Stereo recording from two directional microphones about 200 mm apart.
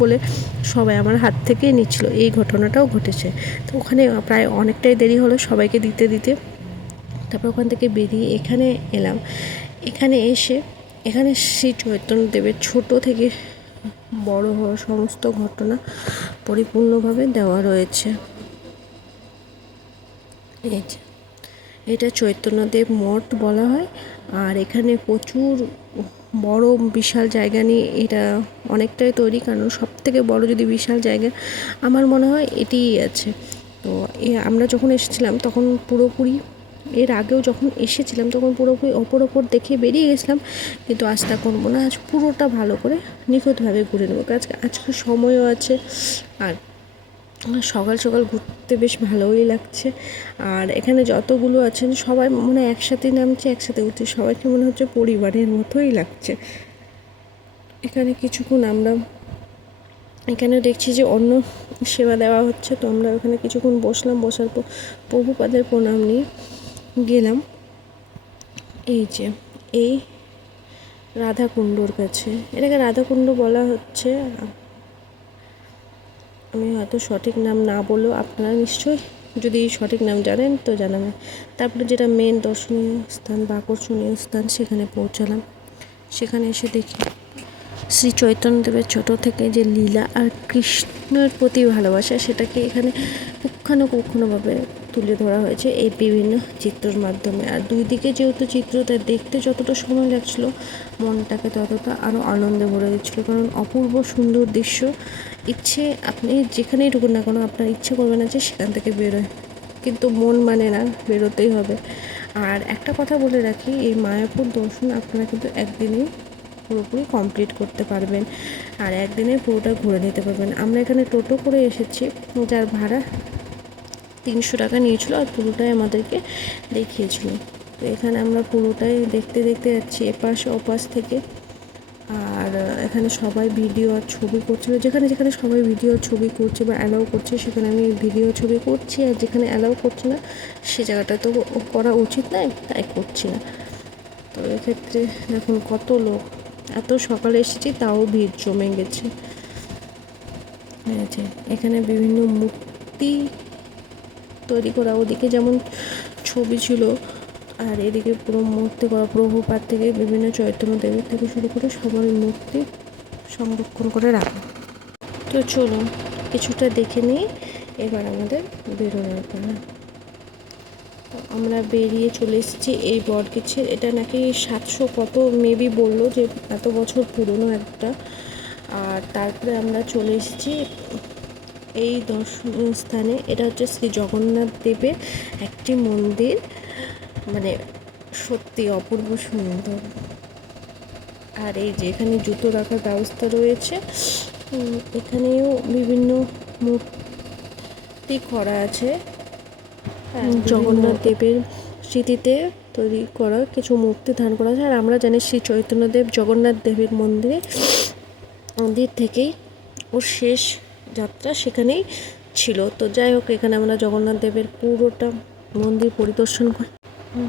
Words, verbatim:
বলে সবাই আমার হাত থেকে নিচ্ছিল। এই ঘটনাটাও ঘটেছে। তো ওখানে প্রায় অনেকটাই দেরি হলো সবাইকে দিতে দিতে। তারপর ওখান থেকে বেরিয়ে এখানে এলাম। এখানে এসে এখানে শ্রী চৈতন্যদেবের ছোট থেকে বড় হওয়া সমস্ত ঘটনা পরিপূর্ণভাবে দেওয়া রয়েছে। এই যে এটা চৈতন্যদেব মঠ বলা হয়। আর এখানে প্রচুর বড় বিশাল জায়গা নিয়ে এটা অনেকটাই তৈরি, কারণ সব থেকে বড় যদি বিশাল জায়গা আমার মনে হয় এটিই আছে। তো এ আমরা যখন এসেছিলাম তখন পুরোপুরি, এর আগেও যখন এসেছিলাম তখন পুরোপুরি ওপর ওপর দেখে বেরিয়ে গেছিলাম, কিন্তু আজ তা করবো না। আজ পুরোটা ভালো করে নিখুঁতভাবে ঘুরে নেবো। আজকে আজকে সময়ও আছে আর সকাল সকাল ঘুরতে বেশ ভালোই লাগছে। আর এখানে যতগুলো আছেন সবাই মনে একসাথে নামছে, একসাথে উঠছে, সবাইকে মনে হচ্ছে পরিবারের মতোই লাগছে। এখানে কিছুক্ষণ আমরা এখানে দেখছি যে অন্য সেবা দেওয়া হচ্ছে, তো আমরা ওখানে কিছুক্ষণ বসলাম। বসার পর প্রভুপাদের প্রণাম নিয়ে গেলাম এই যে এই রাধাকুণ্ডর কাছে। এটাকে রাধাকুণ্ড বলা হচ্ছে, আমি হয়তো সঠিক নাম না বললেও আপনারা নিশ্চয়ই যদি সঠিক নাম জানেন তো জানাবেন। তারপরে যেটা মেন দর্শনীয় স্থান বা আকর্ষণীয় স্থান সেখানে পৌঁছালাম। সেখানে এসে দেখি শ্রী চৈতন্যদেবের ছোটো থেকে যে লীলা আর কৃষ্ণের প্রতি ভালোবাসা সেটাকে এখানে পুঙ্খানুপুঙ্খভাবে তুলে ধরা হয়েছে এই বিভিন্ন চিত্রের মাধ্যমে। আর দুই দিকে যেহেতু চিত্র, তাই দেখতে যতটা সময় লাগছিলো মনটাকে ততটা আরও আনন্দে ভরে দিচ্ছিলো, কারণ অপূর্ব সুন্দর দৃশ্য। ইচ্ছে আপনি যেখানেই ঢুকুন না কেন আপনার ইচ্ছে করবে না যে সেখান থেকে বেরোয়, কিন্তু মন মানে না, বেরোতেই হবে। আর একটা কথা বলে রাখি, এই মায়াপুর দর্শন আপনারা কিন্তু একদিনেই পুরোপুরি কমপ্লিট করতে পারবেন আর একদিনে পুরোটা ঘুরে নিতে পারবেন। আমরা এখানে টোটো করে এসেছি, যার ভাড়া তিনশো টাকা নিয়েছিল আর পুরোটাই আমাদেরকে দেখিয়েছিল। তো এখানে আমরা পুরোটাই দেখতে দেখতে যাচ্ছি এপাশ ওপাশ থেকে। আর এখানে সবাই ভিডিও আর ছবি করছিল, যেখানে যেখানে সবাই ভিডিও ছবি করছে বা অ্যালাউ করছে সেখানে আমি ভিডিও ছবি করছি, আর যেখানে অ্যালাউ করছে না সে জায়গাটা তো করা উচিত নয়, তাই করছি না। তো এক্ষেত্রে দেখুন কত লোক, এত সকালে এসেছি তাও ভিড় জমে গেছে। এখানে বিভিন্ন মূর্তি তৈরি করা, ওদিকে যেমন ছবি ছিল আর এদিকে পুরো মূর্তি করা। প্রভুপাদ থেকে বিভিন্ন চৈতন্যদেবের থেকে শুরু করে সবার মূর্তি সংরক্ষণ করে রাখা। তো চলুন কিছুটা দেখে নিই, এবার আমাদের বেরোনোর পালা। আমরা বেরিয়ে চলে এসেছি এই বটগাছের। এটা নাকি সাতশো কত মেবি বললো যে এত বছর পুরনো একটা। আর তারপরে আমরা চলে এসেছি এই দর্শনীয় স্থানে। এটা হচ্ছে শ্রী জগন্নাথ দেবের একটি মন্দির, মানে সত্যি অপূর্ব সুন্দর। আর এই যে এখানে জুতো রাখার ব্যবস্থা রয়েছে, এখানেও বিভিন্ন মূর্তি করা আছে। জগন্নাথ দেবের স্মৃতিতে তৈরি করা কিছু মূর্তি ধারণ করা আছে। আর আমরা জানি শ্রী চৈতন্যদেব জগন্নাথ দেবের মন্দিরে মন্দির থেকেই ওর শেষ যাত্রা সেখানেই ছিল। তো যাই হোক, এখানে আমরা জগন্নাথ দেবের পুরোটা মন্দির পরিদর্শন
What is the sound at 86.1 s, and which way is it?
Speech, 45° left (ahead or behind).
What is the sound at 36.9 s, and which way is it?
Speech, 40° left (ahead or behind).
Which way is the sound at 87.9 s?
50° left (ahead or behind).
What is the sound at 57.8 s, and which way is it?
Speech, 40° left (ahead or behind).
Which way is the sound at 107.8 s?
40° left (ahead or behind).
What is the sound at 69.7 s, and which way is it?
Speech, 35° left (ahead or behind).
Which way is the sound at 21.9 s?
45° left (ahead or behind).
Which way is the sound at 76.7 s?
35° left (ahead or behind).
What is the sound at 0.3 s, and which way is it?
Speech, 35° left (ahead or behind).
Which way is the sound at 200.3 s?
35° left (ahead or behind).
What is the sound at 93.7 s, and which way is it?
Speech, 40° left (ahead or behind).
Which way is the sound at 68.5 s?
35° left (ahead or behind).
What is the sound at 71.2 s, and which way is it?
Speech, 35° left (ahead or behind).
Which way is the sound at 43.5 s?
40° left (ahead or behind).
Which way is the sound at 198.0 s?
30° left (ahead or behind).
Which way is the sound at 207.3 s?
25° left (ahead or behind).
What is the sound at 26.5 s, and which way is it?
Speech, 50° left (ahead or behind).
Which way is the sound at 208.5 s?
35° left (ahead or behind).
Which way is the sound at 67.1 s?
40° left (ahead or behind).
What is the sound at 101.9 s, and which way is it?
Speech, 40° left (ahead or behind).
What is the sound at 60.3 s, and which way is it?
Speech, 35° left (ahead or behind).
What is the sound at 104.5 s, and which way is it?
Speech, 45° left (ahead or behind).